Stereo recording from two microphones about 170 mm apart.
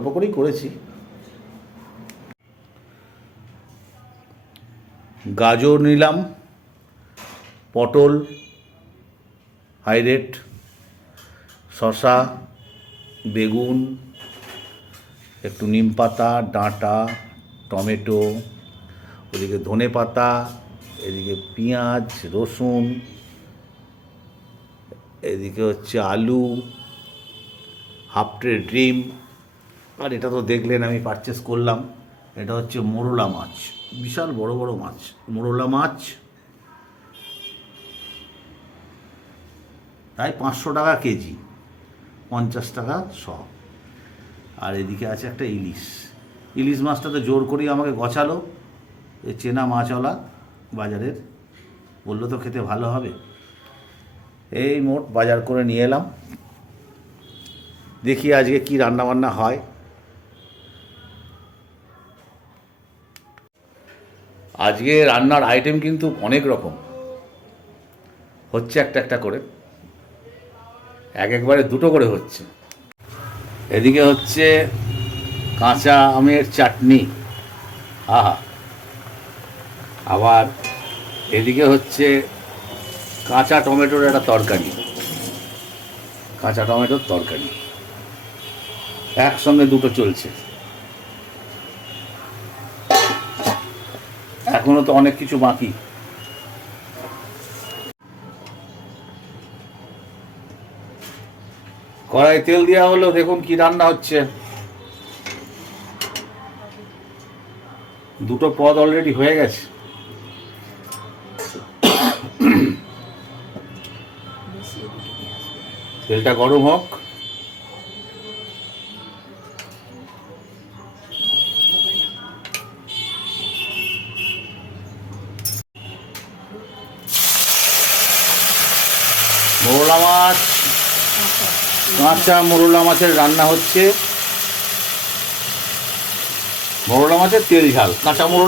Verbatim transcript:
অল্প করেই করেছি। গাজর নিলাম, পটল হাই রেট, শসা, বেগুন, একটু নিম পাতা, ডাঁটা, টমেটো, ওদিকে ধনে পাতা, এদিকে পেঁয়াজ, রসুন, এদিকে হচ্ছে আলু, হাফ ট্রে ডিম, আর এটা তো দেখলেন আমি পারচেস করলাম, এটা হচ্ছে মোরলা মাছ, বিশাল বড় বড় মাছ, মোরলা মাছ। তাই পাঁচশো টাকা কেজি, পঞ্চাশ টাকা শ। আর এদিকে আছে একটা ইলিশ, ইলিশ মাছটা তো জোর করেই আমাকে গছালো, এই চেনা মাছওয়ালা বাজারের, বললো তো খেতে ভালো হবে। এই মোট বাজার করে নিয়ে এলাম, দেখি আজকে কি রান্নাবান্না হয়। আজকে রান্নার আইটেম কিন্তু অনেক রকম হচ্ছে, একটা একটা করে, এক একবারে দুটো করে হচ্ছে। এদিকে হচ্ছে কাঁচা আমের চাটনি, আহা, আবার এদিকে হচ্ছে কাঁচা টমেটোর একটা তরকারি, কাঁচা টমেটোর তরকারি একসঙ্গে দুটো চলছে। এখনো তো অনেক কিছু বাকি। কড়াই তেল দেওয়া হলো, দেখুন কি রান্না হচ্ছে। দুটো পদ অলরেডি হয়ে গেছে। তেলটা গরম হোক। মোরলা মাছ, কাঁচা মোরলা মাছের রান্না হচ্ছে, মোরলা মাছের তেল ঝাল, কাঁচা মোরলা।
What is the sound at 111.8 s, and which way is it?
Cough, 10° right (ahead or behind).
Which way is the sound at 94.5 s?
10° right (ahead or behind).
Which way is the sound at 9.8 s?
10° right (ahead or behind).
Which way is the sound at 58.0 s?
5° right (ahead or behind).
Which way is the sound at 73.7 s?
5° right (ahead or behind).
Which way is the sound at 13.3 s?
5° right (ahead or behind).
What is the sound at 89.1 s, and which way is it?
Speech, 20° right (ahead or behind).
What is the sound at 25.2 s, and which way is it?
Speech, 5° right (ahead or behind).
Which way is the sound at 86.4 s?
20° right (ahead or behind).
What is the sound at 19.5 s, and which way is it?
Speech, 5° right (ahead or behind).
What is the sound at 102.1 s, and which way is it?
A man's voice, 10° right (ahead or behind).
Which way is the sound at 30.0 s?
5° right (ahead or behind).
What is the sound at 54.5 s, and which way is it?
A man's voice, 10° right (ahead or behind).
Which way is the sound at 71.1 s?
5° left (ahead or behind).